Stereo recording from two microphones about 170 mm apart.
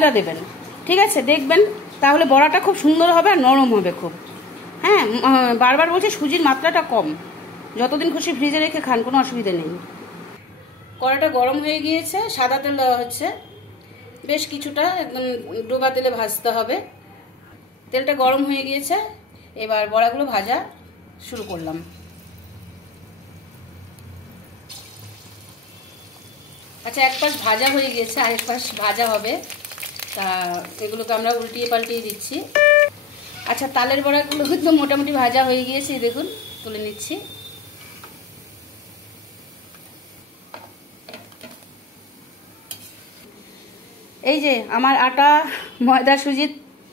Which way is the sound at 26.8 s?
35° left (ahead or behind).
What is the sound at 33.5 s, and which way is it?
Speech, 30° left (ahead or behind).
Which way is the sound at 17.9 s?
35° left (ahead or behind).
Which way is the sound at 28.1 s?
30° left (ahead or behind).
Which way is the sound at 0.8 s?
10° left (ahead or behind).